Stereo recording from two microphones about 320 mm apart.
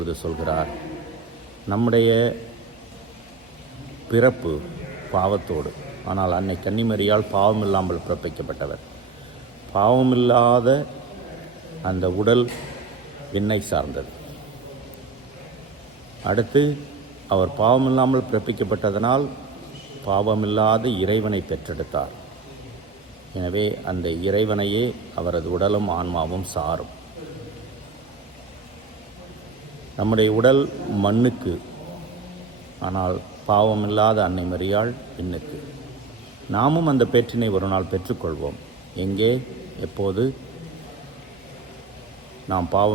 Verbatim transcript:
சொல்கிறார், நம்முடைய பிறப்பு பாவத்தோடு, ஆனால் அன்னை கன்னிமரியால் பாவம் இல்லாமல் பிறப்பிக்கப்பட்டவர். பாவமில்லாத அந்த உடல் விண்ணை சார்ந்தது. அடுத்து அவர் பாவமில்லாமல் பிறப்பிக்கப்பட்டதனால் பாவமில்லாத இறைவனை பெற்றெடுத்தார். எனவே அந்த இறைவனையே அவரது உடலும் ஆன்மாவும் சாரும். நம்முடைய உடல் மண்ணுக்கு, ஆனால் பாவமில்லாத அன்னை மரியாள் விண்ணுக்கு. நாமும் அந்த பேற்றினை ஒரு நாள் பெற்றுக்கொள்வோம். எங்கே, எப்போது? நாம் பாவம்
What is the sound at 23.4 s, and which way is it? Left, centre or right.
Speech, centre.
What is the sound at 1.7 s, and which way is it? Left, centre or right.
Speech, centre.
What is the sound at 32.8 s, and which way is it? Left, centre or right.
Speech, centre.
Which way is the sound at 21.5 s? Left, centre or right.
Centre.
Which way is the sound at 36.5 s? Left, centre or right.
Centre.